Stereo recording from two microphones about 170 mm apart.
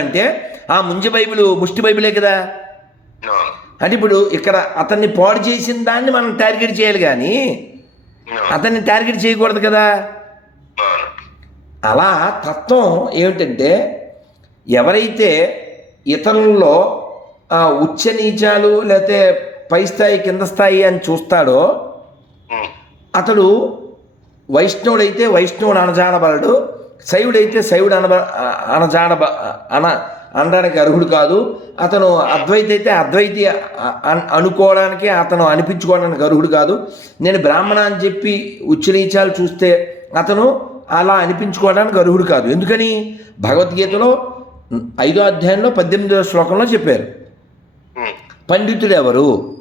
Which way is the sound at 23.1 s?
20° left (ahead or behind).